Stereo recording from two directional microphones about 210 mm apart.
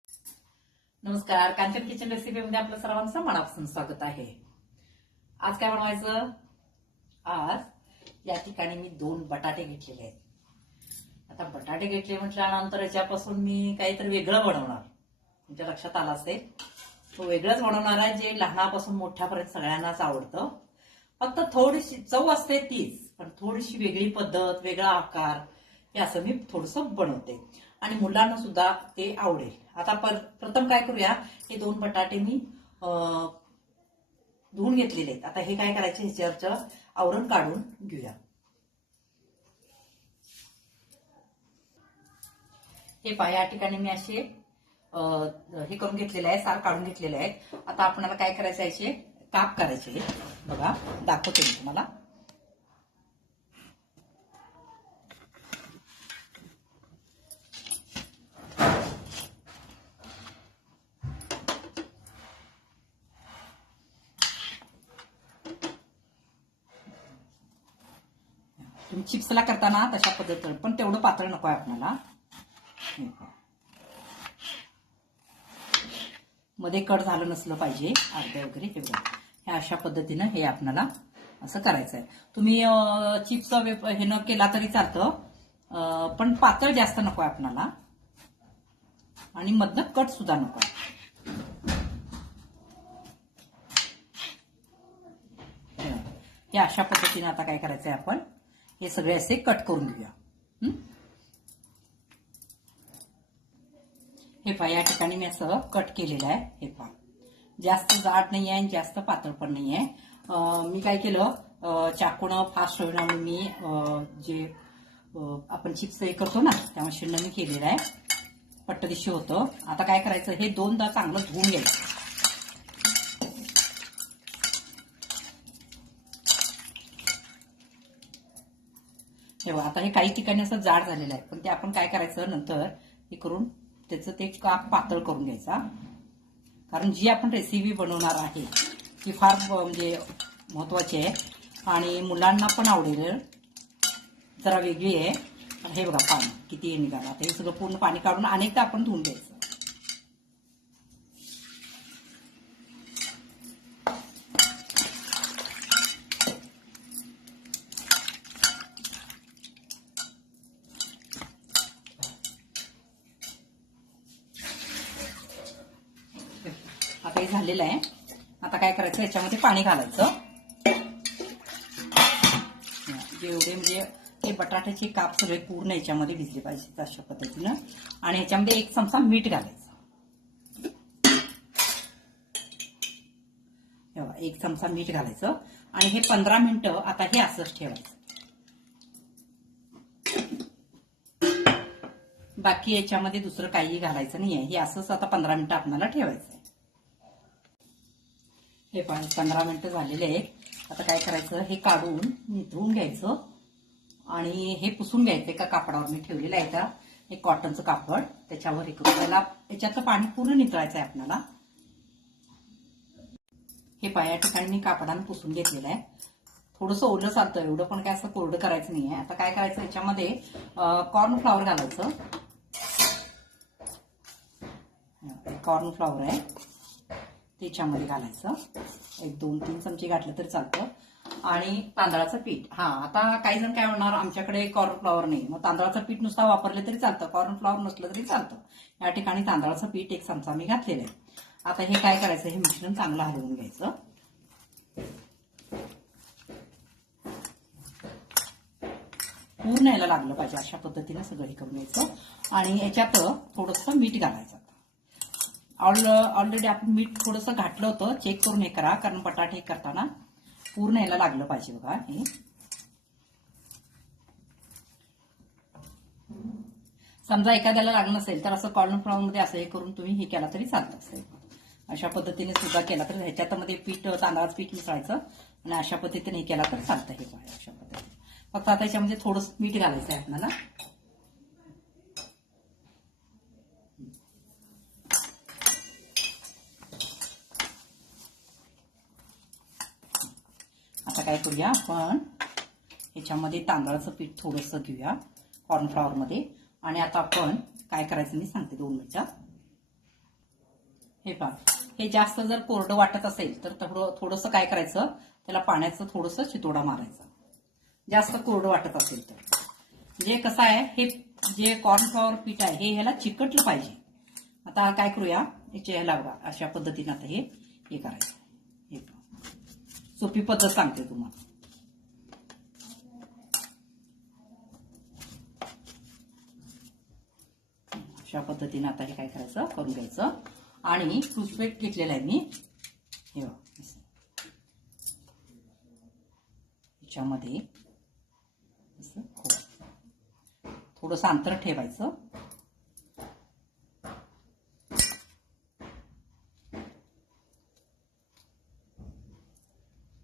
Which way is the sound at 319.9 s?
30° right (ahead or behind).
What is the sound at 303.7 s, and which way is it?
Speech, 25° right (ahead or behind).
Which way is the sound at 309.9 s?
35° right (ahead or behind).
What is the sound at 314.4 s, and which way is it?
Speech, 30° right (ahead or behind).